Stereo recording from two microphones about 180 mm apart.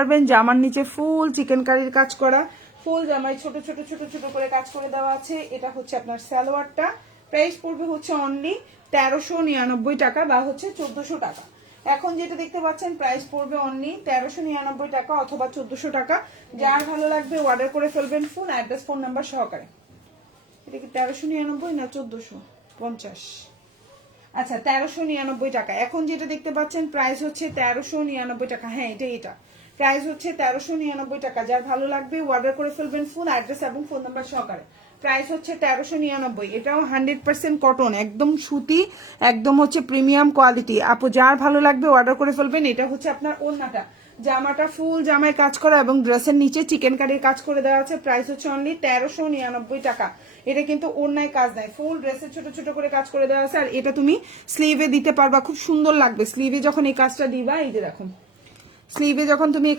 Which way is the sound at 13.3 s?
55° right (ahead or behind).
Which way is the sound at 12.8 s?
40° right (ahead or behind).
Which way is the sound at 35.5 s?
55° right (ahead or behind).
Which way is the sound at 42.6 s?
40° right (ahead or behind).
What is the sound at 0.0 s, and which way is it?
A woman's voice, 10° right (ahead or behind).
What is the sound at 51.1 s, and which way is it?
A woman's voice, 50° right (ahead or behind).